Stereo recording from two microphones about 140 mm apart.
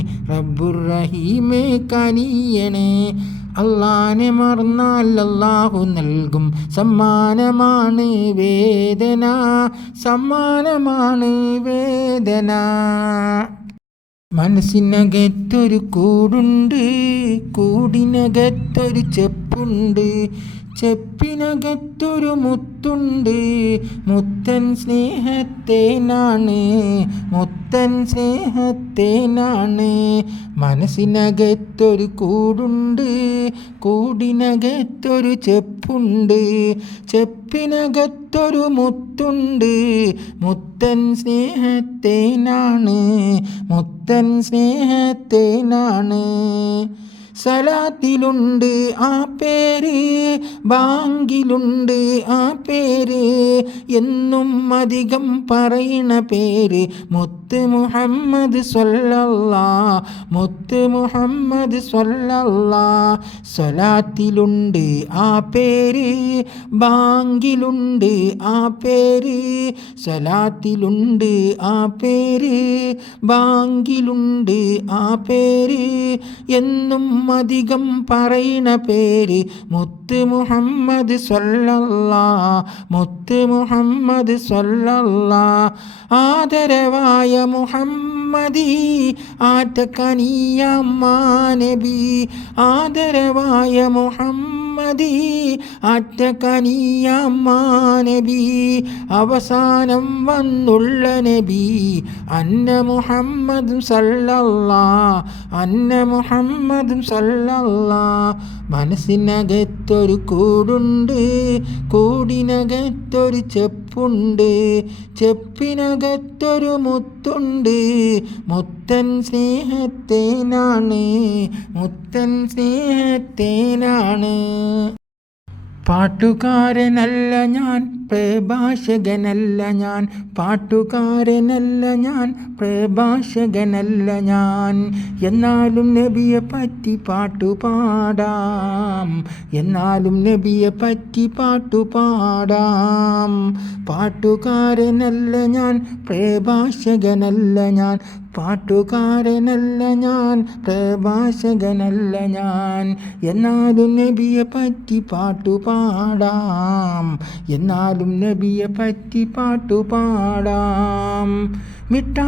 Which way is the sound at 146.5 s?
40° left (ahead or behind).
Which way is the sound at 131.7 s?
25° left (ahead or behind).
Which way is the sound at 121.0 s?
50° left (ahead or behind).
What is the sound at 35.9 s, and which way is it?
Music, 60° left (ahead or behind).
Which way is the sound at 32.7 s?
25° left (ahead or behind).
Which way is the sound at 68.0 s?
45° left (ahead or behind).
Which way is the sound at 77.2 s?
45° left (ahead or behind).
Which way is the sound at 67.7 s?
30° left (ahead or behind).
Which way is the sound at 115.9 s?
40° left (ahead or behind).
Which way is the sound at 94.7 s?
50° left (ahead or behind).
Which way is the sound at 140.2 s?
50° left (ahead or behind).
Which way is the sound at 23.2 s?
40° left (ahead or behind).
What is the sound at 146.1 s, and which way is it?
Mantra, 20° left (ahead or behind).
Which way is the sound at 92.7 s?
45° left (ahead or behind).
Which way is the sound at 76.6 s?
30° left (ahead or behind).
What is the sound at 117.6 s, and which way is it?
Mantra, 45° left (ahead or behind).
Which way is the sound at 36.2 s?
45° left (ahead or behind).